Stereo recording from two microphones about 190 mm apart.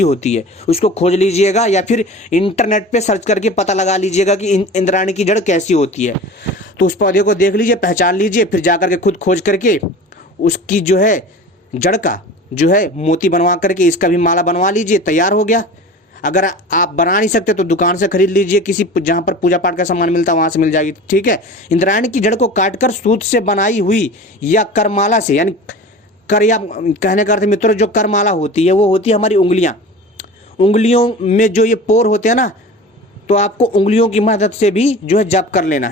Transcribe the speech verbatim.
होती है, उसको खोज लीजिएगा या फिर इंटरनेट पे सर्च करके पता लगा लीजिएगा कि इंद्रायणी की जड़ कैसी होती है। तो उस पौधे को देख लीजिए, पहचान लीजिए, फिर जा करके खुद खोज करके उसकी जो है जड़ का जो है मोती बनवा करके इसका भी माला बनवा लीजिए, तैयार हो गया। अगर आप बना नहीं सकते तो दुकान से खरीद लीजिए, किसी जहाँ पर पूजा पाठ का सामान मिलता है वहाँ से मिल जाएगी, ठीक है। इंद्रायणी की जड़ को काटकर सूत से बनाई हुई या करमाला से, यानी कर या कहने का अर्थ मित्रों जो करमाला होती है वो होती है हमारी उंगलियाँ, उंगलियों में जो ये पोर होते हैं ना, तो आपको उंगलियों की मदद से भी जो है जप कर लेना है।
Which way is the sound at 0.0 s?
35° left (ahead or behind).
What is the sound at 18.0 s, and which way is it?
Speech, 45° left (ahead or behind).